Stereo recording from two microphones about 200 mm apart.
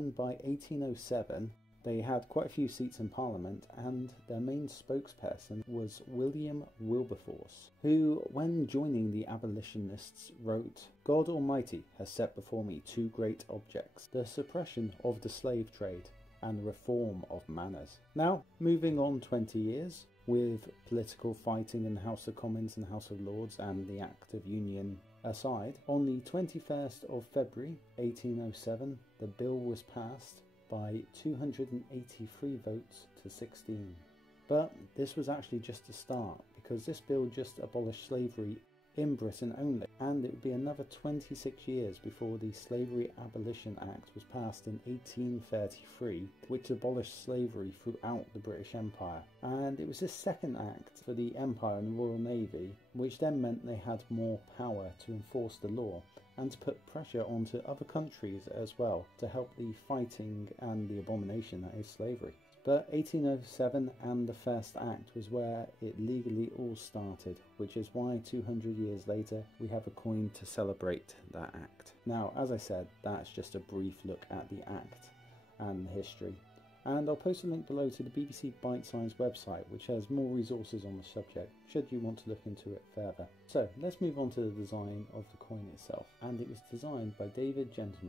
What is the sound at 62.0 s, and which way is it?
Speech, 40° left (ahead or behind).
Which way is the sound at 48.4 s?
20° left (ahead or behind).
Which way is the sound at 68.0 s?
20° left (ahead or behind).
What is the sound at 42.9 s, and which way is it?
Speech, 15° left (ahead or behind).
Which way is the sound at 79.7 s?
20° left (ahead or behind).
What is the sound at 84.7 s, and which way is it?
Speech, 35° left (ahead or behind).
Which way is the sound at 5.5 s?
Centre (ahead or behind).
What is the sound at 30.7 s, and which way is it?
Speech, 15° left (ahead or behind).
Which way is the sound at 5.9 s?
15° left (ahead or behind).